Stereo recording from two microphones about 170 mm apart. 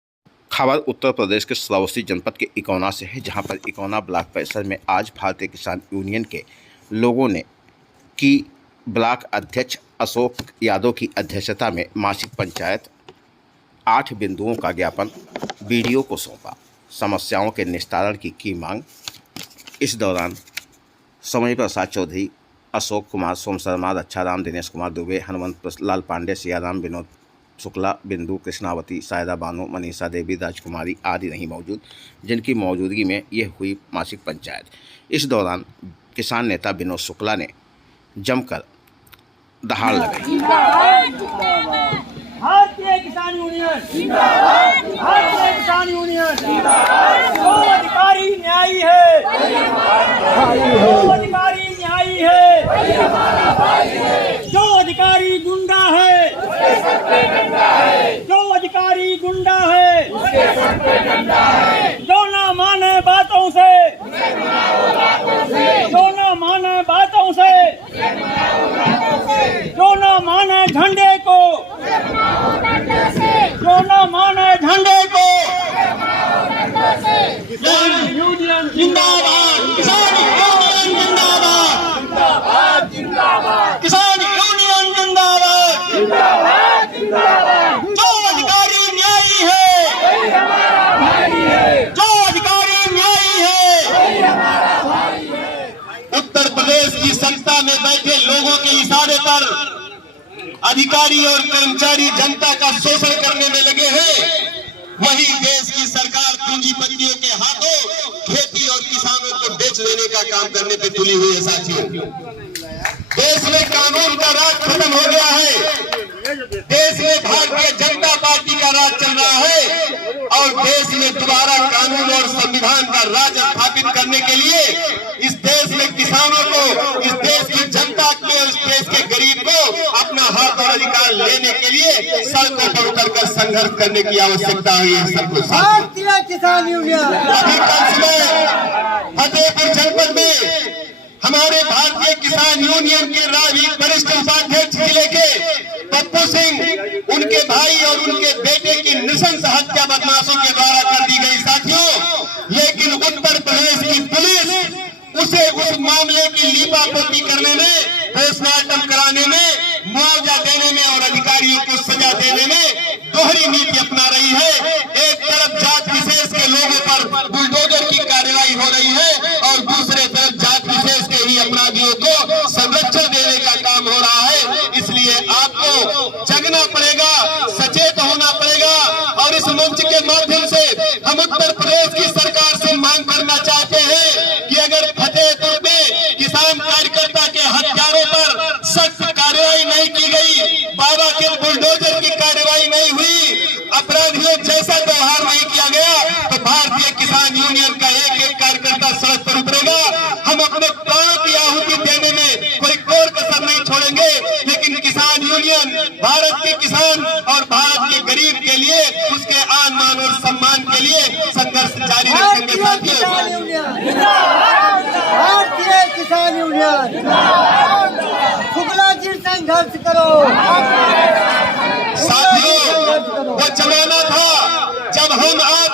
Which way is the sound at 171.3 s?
55° right (ahead or behind).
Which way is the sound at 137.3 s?
50° right (ahead or behind).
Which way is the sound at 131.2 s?
55° right (ahead or behind).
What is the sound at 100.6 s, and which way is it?
A man's voice, 45° right (ahead or behind).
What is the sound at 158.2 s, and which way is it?
A man's voice, 55° right (ahead or behind).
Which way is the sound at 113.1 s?
50° right (ahead or behind).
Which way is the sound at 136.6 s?
20° right (ahead or behind).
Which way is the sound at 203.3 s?
50° right (ahead or behind).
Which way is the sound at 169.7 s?
30° right (ahead or behind).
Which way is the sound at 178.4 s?
50° right (ahead or behind).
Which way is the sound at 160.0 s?
55° right (ahead or behind).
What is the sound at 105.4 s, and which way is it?
A man's voice, 30° right (ahead or behind).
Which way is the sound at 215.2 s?
20° right (ahead or behind).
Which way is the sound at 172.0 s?
25° right (ahead or behind).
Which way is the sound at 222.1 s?
50° right (ahead or behind).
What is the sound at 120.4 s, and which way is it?
Vehicle, 55° right (ahead or behind).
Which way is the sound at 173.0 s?
55° right (ahead or behind).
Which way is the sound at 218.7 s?
20° right (ahead or behind).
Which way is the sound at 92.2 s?
10° left (ahead or behind).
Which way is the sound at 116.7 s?
55° right (ahead or behind).